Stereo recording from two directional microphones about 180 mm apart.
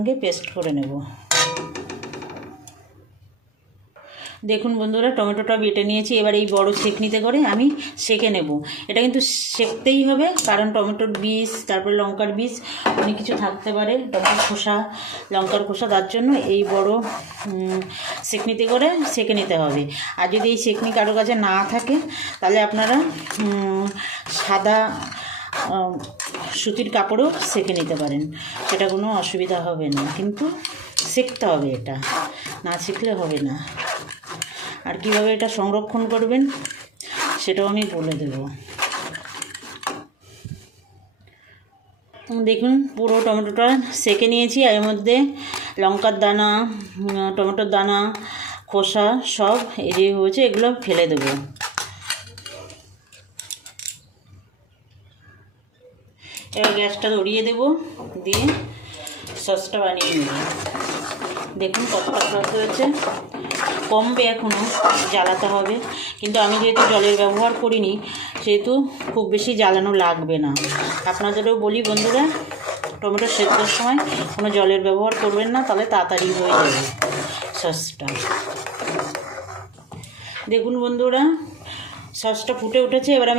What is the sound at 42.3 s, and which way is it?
Speech, 45° right (ahead or behind).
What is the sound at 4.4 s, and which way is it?
Speech, 40° right (ahead or behind).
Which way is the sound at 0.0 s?
35° right (ahead or behind).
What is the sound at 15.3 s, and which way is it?
Speech, 40° right (ahead or behind).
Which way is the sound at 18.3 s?
40° right (ahead or behind).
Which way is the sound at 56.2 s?
40° right (ahead or behind).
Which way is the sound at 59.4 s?
40° right (ahead or behind).